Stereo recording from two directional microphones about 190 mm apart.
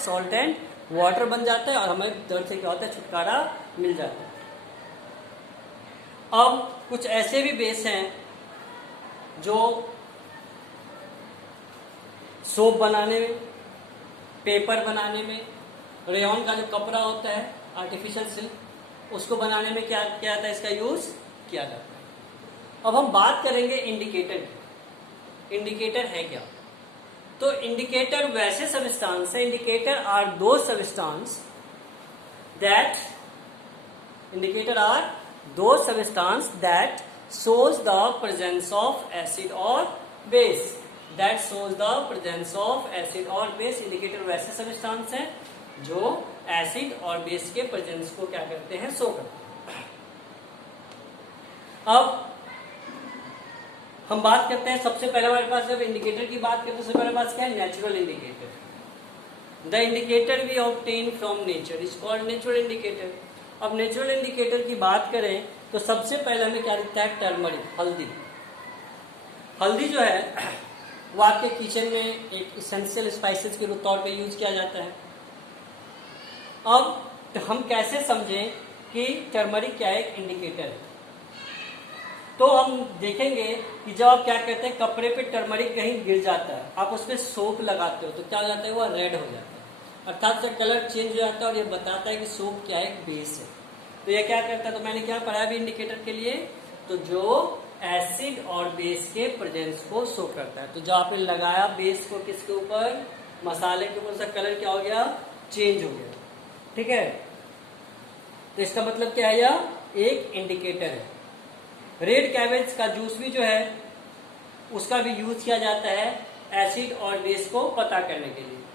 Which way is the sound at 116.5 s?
10° right (ahead or behind).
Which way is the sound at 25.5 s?
Centre (ahead or behind).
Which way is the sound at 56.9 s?
Centre (ahead or behind).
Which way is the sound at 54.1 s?
10° right (ahead or behind).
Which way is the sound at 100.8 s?
25° right (ahead or behind).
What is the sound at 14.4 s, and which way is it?
A woman's voice, 10° right (ahead or behind).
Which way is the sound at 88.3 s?
25° right (ahead or behind).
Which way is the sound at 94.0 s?
5° right (ahead or behind).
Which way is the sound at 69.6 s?
5° right (ahead or behind).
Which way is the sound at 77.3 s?
Centre (ahead or behind).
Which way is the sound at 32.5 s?
10° right (ahead or behind).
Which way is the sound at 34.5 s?
20° right (ahead or behind).